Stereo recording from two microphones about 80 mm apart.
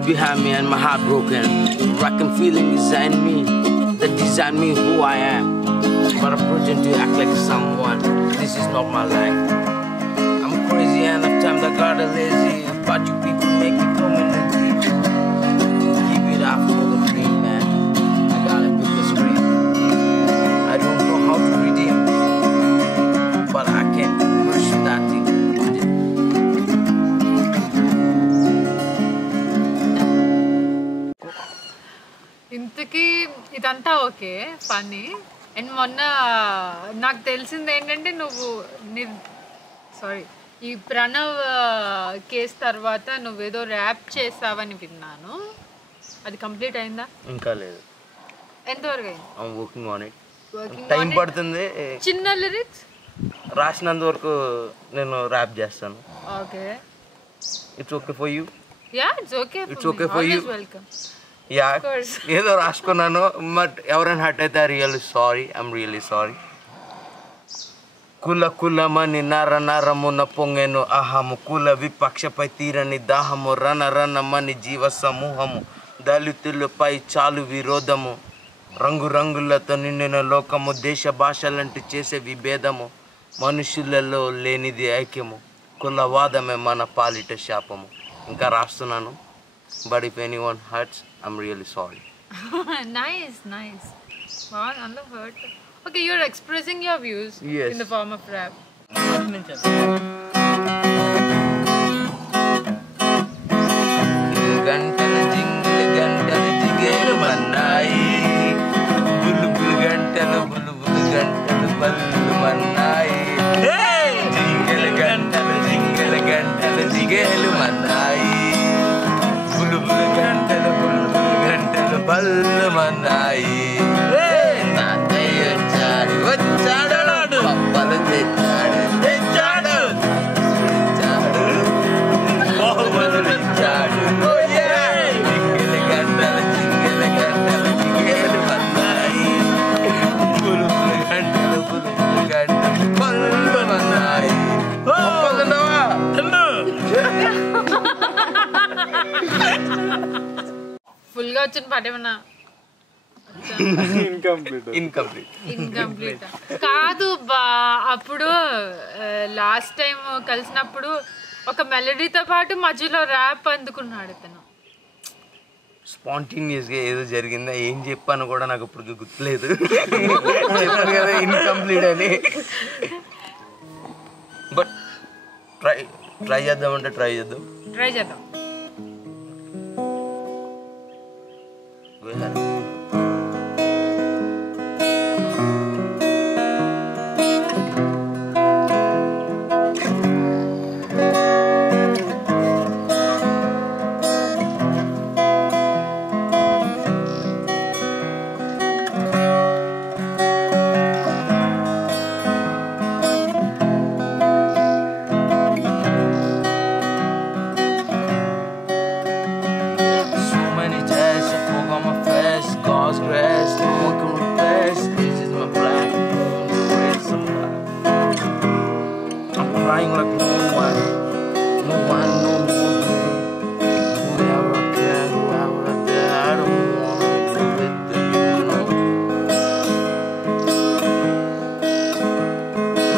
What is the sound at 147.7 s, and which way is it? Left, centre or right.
Snicker, centre.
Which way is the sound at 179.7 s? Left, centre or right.
Right.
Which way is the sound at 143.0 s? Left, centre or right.
Centre.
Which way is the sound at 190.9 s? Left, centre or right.
Right.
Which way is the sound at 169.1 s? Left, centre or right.
Right.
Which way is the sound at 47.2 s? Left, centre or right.
Centre.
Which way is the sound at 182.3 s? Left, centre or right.
Right.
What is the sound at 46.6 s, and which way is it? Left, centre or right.
Speech, centre.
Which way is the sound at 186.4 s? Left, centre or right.
Right.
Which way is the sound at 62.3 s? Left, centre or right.
Centre.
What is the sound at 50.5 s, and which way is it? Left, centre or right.
Speech, centre.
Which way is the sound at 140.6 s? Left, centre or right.
Centre.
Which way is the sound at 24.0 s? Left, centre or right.
Right.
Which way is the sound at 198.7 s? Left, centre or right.
Right.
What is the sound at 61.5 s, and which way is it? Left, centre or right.
Speech, centre.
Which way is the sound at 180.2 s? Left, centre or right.
Right.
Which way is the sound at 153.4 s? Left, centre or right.
Centre.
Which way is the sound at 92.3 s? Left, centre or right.
Centre.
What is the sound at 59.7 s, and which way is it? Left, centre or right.
Speech, centre.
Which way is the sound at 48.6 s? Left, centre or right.
Centre.